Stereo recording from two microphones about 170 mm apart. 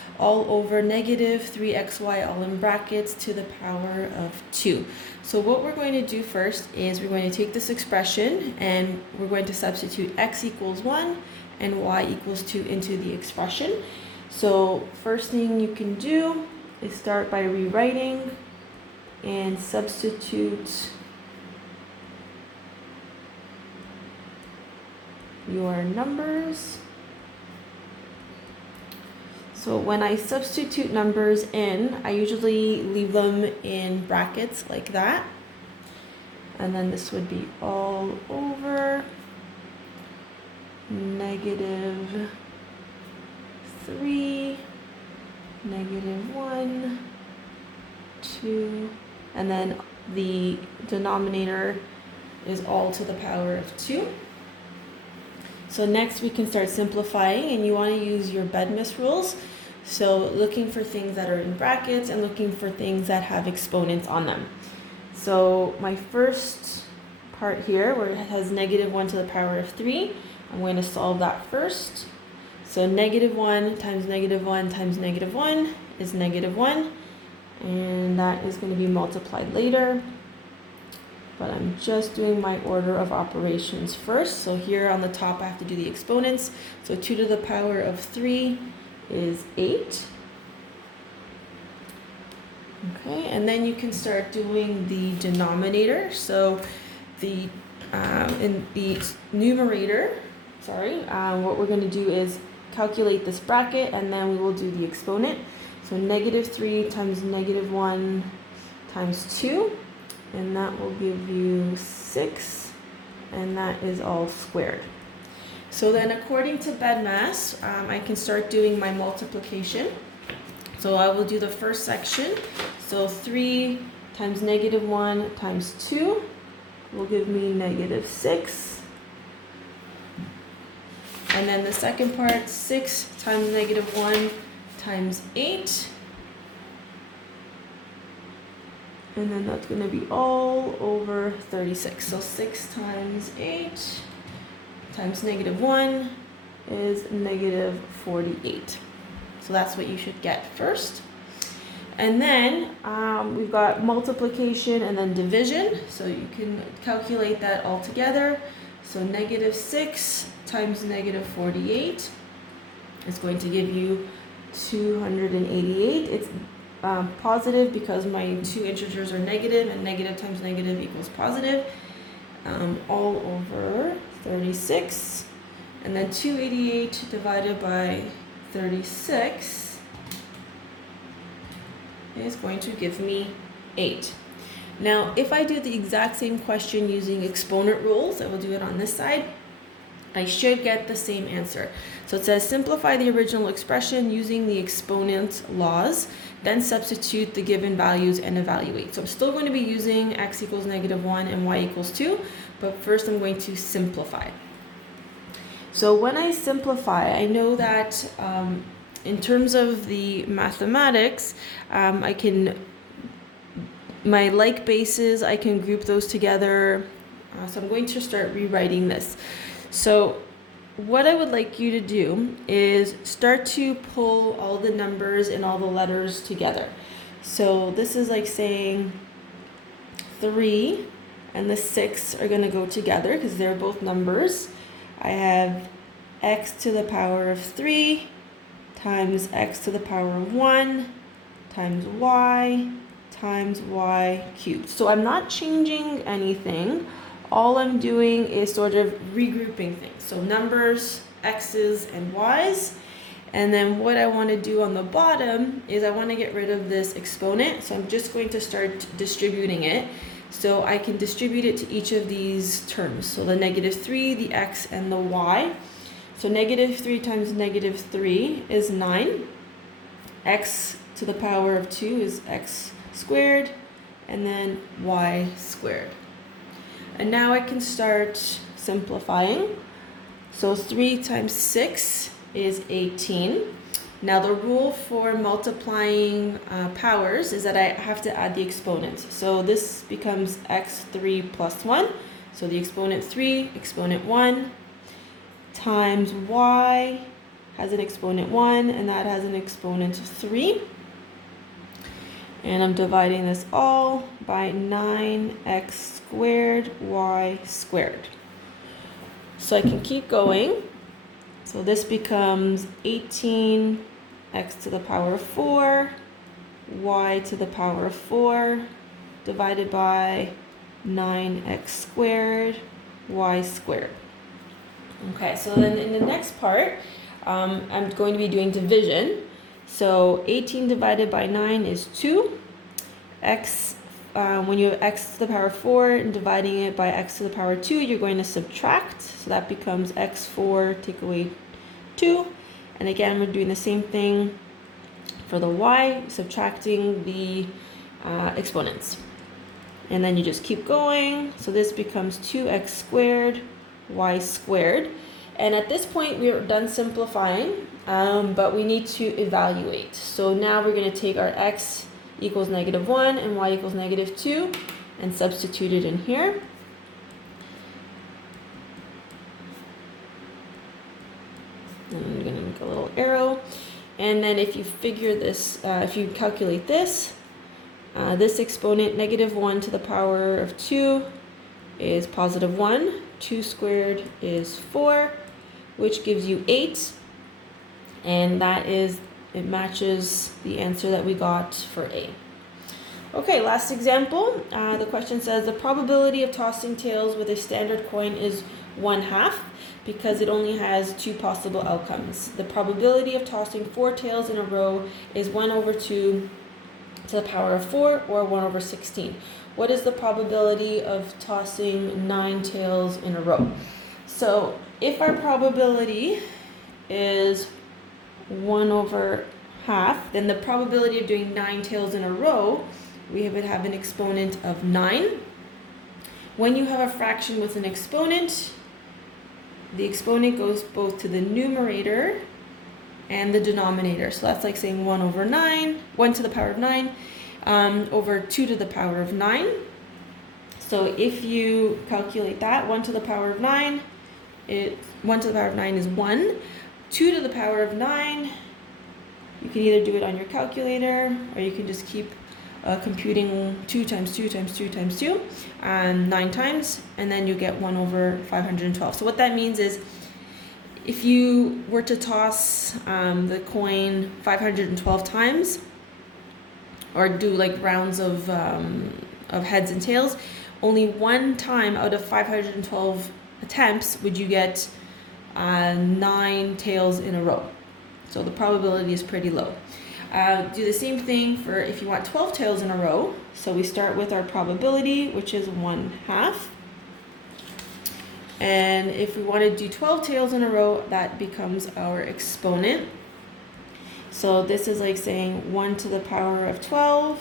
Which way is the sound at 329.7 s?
40° left (ahead or behind).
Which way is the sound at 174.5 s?
45° left (ahead or behind).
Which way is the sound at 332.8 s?
40° left (ahead or behind).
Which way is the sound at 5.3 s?
55° left (ahead or behind).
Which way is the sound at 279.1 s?
25° left (ahead or behind).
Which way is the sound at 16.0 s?
5° right (ahead or behind).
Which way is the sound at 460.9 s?
65° left (ahead or behind).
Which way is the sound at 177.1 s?
65° left (ahead or behind).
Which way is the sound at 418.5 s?
30° left (ahead or behind).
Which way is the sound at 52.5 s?
35° left (ahead or behind).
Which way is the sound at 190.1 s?
50° left (ahead or behind).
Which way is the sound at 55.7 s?
35° left (ahead or behind).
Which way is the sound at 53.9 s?
60° left (ahead or behind).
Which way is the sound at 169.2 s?
65° left (ahead or behind).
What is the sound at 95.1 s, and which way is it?
A woman's voice, 65° left (ahead or behind).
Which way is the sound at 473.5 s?
65° left (ahead or behind).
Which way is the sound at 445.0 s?
60° left (ahead or behind).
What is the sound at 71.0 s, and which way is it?
Speech, 30° left (ahead or behind).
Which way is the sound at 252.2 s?
50° left (ahead or behind).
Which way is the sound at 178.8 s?
65° left (ahead or behind).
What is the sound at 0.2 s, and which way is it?
A woman's voice, 55° left (ahead or behind).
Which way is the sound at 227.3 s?
45° left (ahead or behind).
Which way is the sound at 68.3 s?
40° left (ahead or behind).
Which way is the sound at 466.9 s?
60° left (ahead or behind).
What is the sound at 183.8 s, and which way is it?
A woman's voice, 40° left (ahead or behind).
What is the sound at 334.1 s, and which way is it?
A woman's voice, 40° left (ahead or behind).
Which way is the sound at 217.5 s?
55° left (ahead or behind).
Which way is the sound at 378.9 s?
35° left (ahead or behind).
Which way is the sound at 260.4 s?
60° left (ahead or behind).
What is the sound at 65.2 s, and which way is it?
Speech, 15° left (ahead or behind).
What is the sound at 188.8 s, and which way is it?
A woman's voice, 65° left (ahead or behind).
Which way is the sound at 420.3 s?
55° left (ahead or behind).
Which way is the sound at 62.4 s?
50° left (ahead or behind).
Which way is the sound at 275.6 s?
65° left (ahead or behind).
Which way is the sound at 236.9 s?
45° left (ahead or behind).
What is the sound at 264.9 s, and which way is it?
A woman's voice, 40° left (ahead or behind).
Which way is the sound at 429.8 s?
50° left (ahead or behind).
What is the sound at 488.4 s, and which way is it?
A woman's voice, 50° left (ahead or behind).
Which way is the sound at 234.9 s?
45° left (ahead or behind).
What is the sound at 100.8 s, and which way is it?
A woman's voice, 30° left (ahead or behind).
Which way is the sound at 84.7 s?
55° left (ahead or behind).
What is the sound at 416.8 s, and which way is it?
A woman's voice, 40° left (ahead or behind).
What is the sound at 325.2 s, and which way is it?
Speech, 30° left (ahead or behind).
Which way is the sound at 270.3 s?
50° left (ahead or behind).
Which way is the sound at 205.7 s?
10° left (ahead or behind).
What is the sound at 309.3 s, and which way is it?
Speech, 35° left (ahead or behind).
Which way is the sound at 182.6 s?
60° left (ahead or behind).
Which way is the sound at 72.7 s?
45° left (ahead or behind).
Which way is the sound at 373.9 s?
35° left (ahead or behind).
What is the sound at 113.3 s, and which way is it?
A woman's voice, 15° left (ahead or behind).